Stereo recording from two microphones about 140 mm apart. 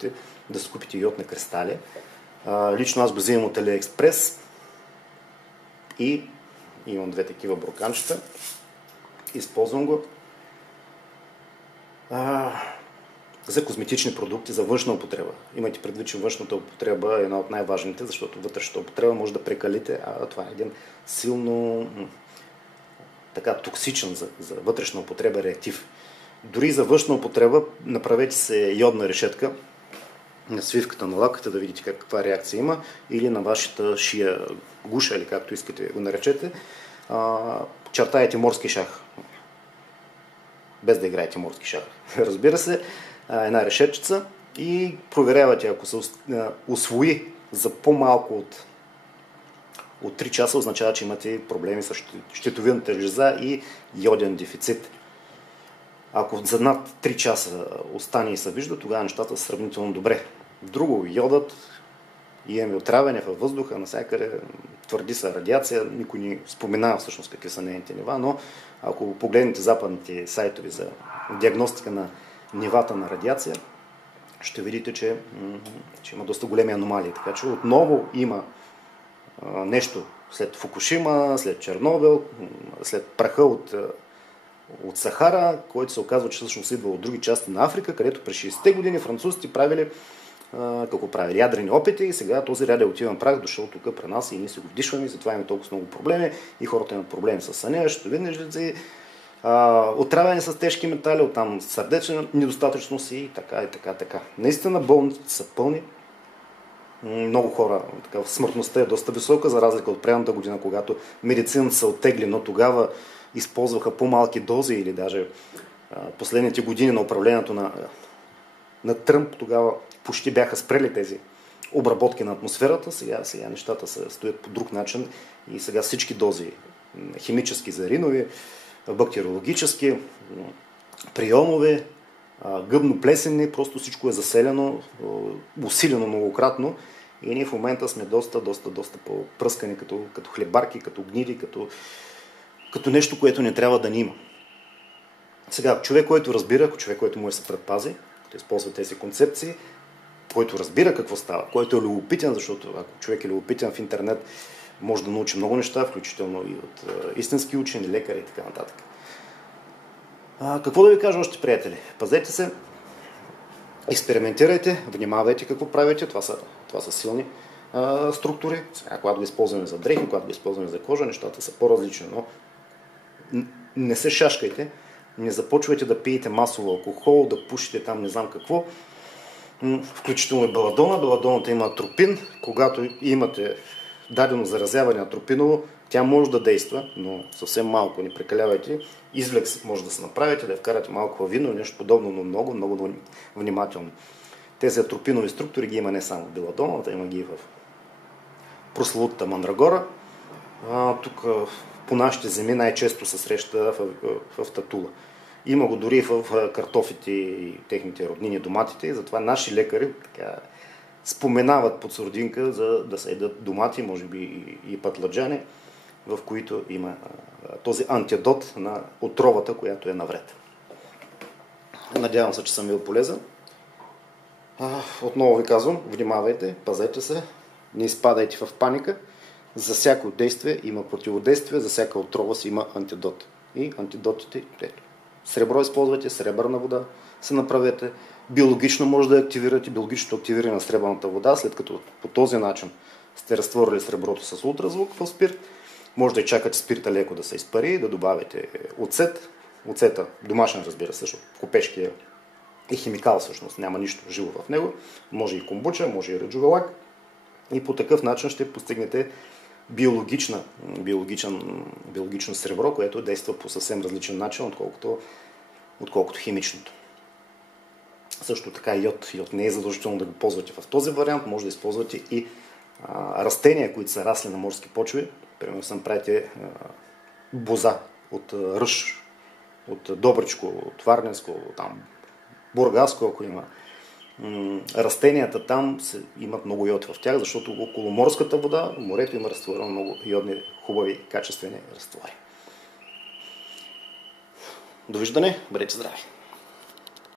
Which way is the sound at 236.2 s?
Centre (ahead or behind).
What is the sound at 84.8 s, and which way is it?
Speech, centre (ahead or behind).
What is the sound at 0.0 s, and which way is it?
Speech, centre (ahead or behind).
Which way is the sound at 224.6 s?
Centre (ahead or behind).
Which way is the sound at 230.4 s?
Centre (ahead or behind).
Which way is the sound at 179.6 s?
Centre (ahead or behind).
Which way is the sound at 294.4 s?
Centre (ahead or behind).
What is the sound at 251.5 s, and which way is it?
Speech, centre (ahead or behind).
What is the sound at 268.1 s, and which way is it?
Speech, centre (ahead or behind).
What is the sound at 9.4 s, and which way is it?
Speech, centre (ahead or behind).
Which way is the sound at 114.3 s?
Centre (ahead or behind).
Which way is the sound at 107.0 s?
Centre (ahead or behind).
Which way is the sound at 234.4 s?
5° left (ahead or behind).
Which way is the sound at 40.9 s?
Centre (ahead or behind).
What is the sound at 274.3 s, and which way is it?
Speech, centre (ahead or behind).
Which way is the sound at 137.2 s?
Centre (ahead or behind).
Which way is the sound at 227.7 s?
30° left (ahead or behind).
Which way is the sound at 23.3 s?
Centre (ahead or behind).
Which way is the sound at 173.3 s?
Centre (ahead or behind).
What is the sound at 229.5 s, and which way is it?
Speech, 35° left (ahead or behind).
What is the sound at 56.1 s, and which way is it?
Speech, centre (ahead or behind).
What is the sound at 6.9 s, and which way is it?
Speech, centre (ahead or behind).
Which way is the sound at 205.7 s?
Centre (ahead or behind).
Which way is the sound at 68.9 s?
Centre (ahead or behind).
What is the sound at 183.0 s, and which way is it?
Speech, centre (ahead or behind).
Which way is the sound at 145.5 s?
Centre (ahead or behind).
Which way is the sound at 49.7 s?
Centre (ahead or behind).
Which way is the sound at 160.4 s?
Centre (ahead or behind).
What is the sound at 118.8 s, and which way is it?
Speech, centre (ahead or behind).